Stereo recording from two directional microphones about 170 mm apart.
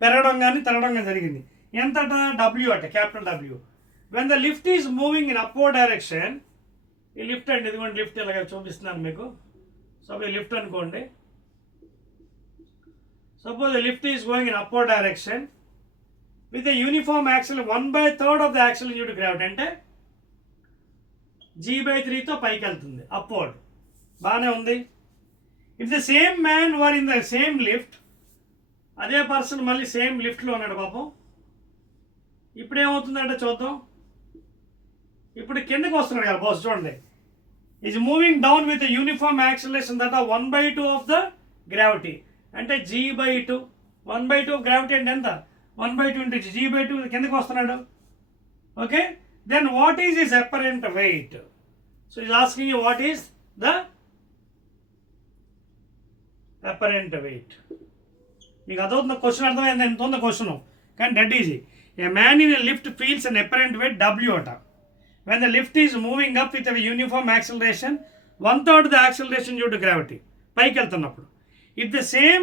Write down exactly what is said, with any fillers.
పెరగడం కానీ తగ్గడం కానీ జరిగింది. ఎంతట? డబ్ల్యూ అట, capital W. When the lift is moving in upward direction, ఈ లిఫ్ట్ అండి, ఇదిగోండి లిఫ్ట్ ఇలాగ చూపిస్తున్నాను మీకు. సపోజ్ లిఫ్ట్ అనుకోండి, suppose the lift is going in upward direction with the uniform axle one by third of the axle due to gravity, అంటే G by త్రీతో పైకి వెళ్తుంది అప్వర్డ్. బాగానే ఉంది. If the same man were in the same lift, అదే person మళ్ళీ same లిఫ్ట్లో ఉన్నాడు పాపం, ఇప్పుడు ఏమవుతుందంటే చూద్దాం. ఇప్పుడు కిందకి వస్తున్నాడు కదా బాస్, చూడండి. Is moving down with uniform acceleration that one by two of the gravity, అంటే G by two. One by two gravity అంటే ఎంత? One by two into G by two, కిందకి వస్తున్నాడు. Okay, then what is his apparent wait? So is asking you what is the apparent wait. మీకు అదవుతున్న question అర్థమైంది, ఎంత ఉంది question, కానీ dead easy. A man in a lift feels an apparent wait W అట. When the lift is moving up with uniform acceleration one third the acceleration due to gravity, పైకి వెళ్తున్నప్పుడు. If the same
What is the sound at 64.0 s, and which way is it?
Speech, 15° left (ahead or behind).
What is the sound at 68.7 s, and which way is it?
Speech, 5° left (ahead or behind).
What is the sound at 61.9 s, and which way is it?
Speech, centre (ahead or behind).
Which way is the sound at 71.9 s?
15° left (ahead or behind).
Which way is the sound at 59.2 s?
20° left (ahead or behind).